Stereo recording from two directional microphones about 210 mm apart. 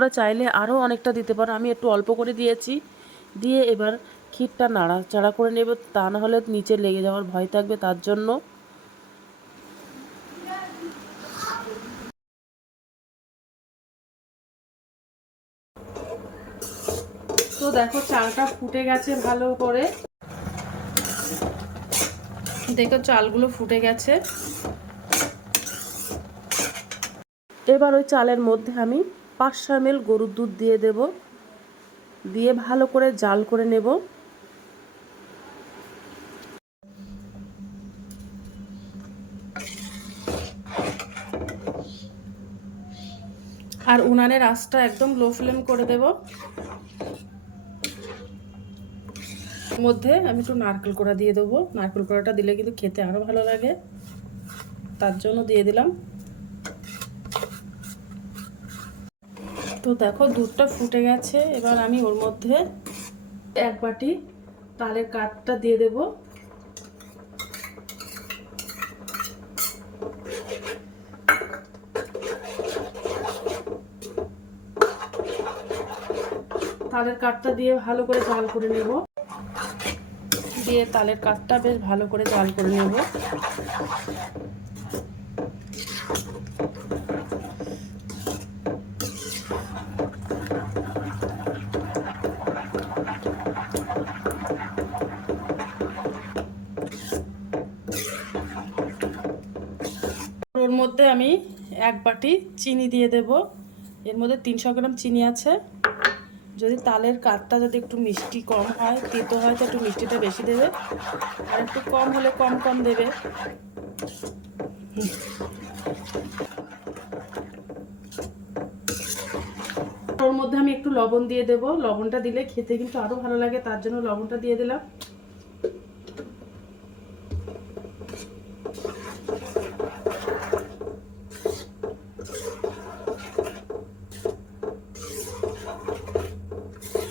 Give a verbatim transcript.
তোমরা চাইলে আরও অনেকটা দিতে পারো, আমি একটু অল্প করে দিয়েছি। দিয়ে এবার ক্ষীরটা নাড়াচাড়া করে নেব, তা না হলে নিচে লেগে যাওয়ার ভয় থাকবে, তার জন্য। তো দেখো চালটা ফুটে গেছে ভালো করে, দেখো চালগুলো ফুটে গেছে। এবার ওই চালের মধ্যে আমি পাঁচশো এম এল গরুর দুধ দিয়ে দেব, দিয়ে ভালো করে জাল করে নেব। আর উনানের আঁচটা একদম লো ফ্লেম করে দেব। মধ্যে আমি একটু নারকেল কোড়া দিয়ে দেবো, নারকেল কোড়াটা দিলে কিন্তু খেতে আরো ভালো লাগে, তার জন্য দিয়ে দিলাম। তো দেখো দুধটা ফুটে গেছে, এবার আমি ওর মধ্যে এক বাটি তালের কাঠটা দিয়ে দেব। তালের কাঠটা দিয়ে ভালো করে জাল করে নেব, দিয়ে তালের কাঠটা বেশ ভালো করে জাল করে নেব। ওর মধ্যে আমি এক বাটি চিনি দিয়ে দেব, এর মধ্যে তিনশো গ্রাম চিনি আছে। যদি তালের কাঠটা যদি একটু মিষ্টি কম হয়, তেতো হয়, তো একটু মিষ্টিটা বেশি দেবে, আর একটু কম হলে কম কম দেবে। ওর মধ্যে আমি একটু লবণ দিয়ে দেব, লবণটা দিলে খেতে কিন্তু আরো ভালো লাগে, তার জন্য লবণটা দিয়ে দিলাম।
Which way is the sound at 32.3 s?
15° right (ahead or behind).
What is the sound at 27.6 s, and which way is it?
A woman's voice, 15° right (ahead or behind).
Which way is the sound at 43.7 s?
35° right (ahead or behind).